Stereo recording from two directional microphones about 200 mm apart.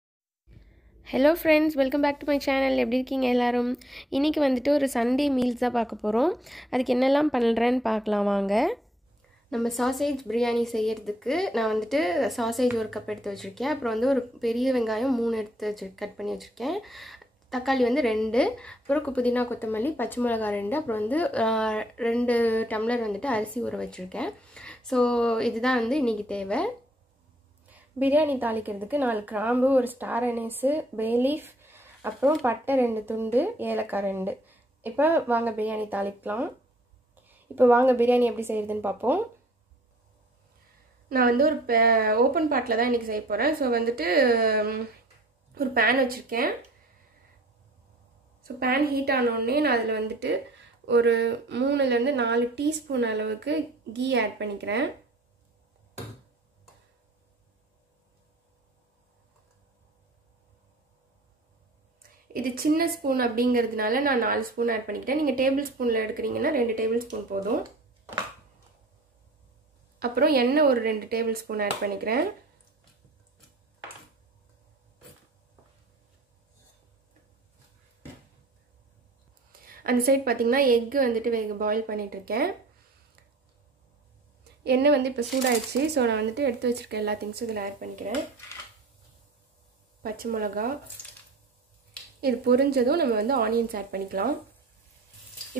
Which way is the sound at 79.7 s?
45° right (ahead or behind).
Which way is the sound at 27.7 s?
10° right (ahead or behind).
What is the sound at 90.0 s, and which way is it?
A woman's voice, 45° right (ahead or behind).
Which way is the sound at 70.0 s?
50° right (ahead or behind).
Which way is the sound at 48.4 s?
50° right (ahead or behind).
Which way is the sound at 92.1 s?
50° right (ahead or behind).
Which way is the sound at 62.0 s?
45° right (ahead or behind).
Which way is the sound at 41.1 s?
45° right (ahead or behind).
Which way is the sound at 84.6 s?
55° right (ahead or behind).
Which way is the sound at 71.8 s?
50° right (ahead or behind).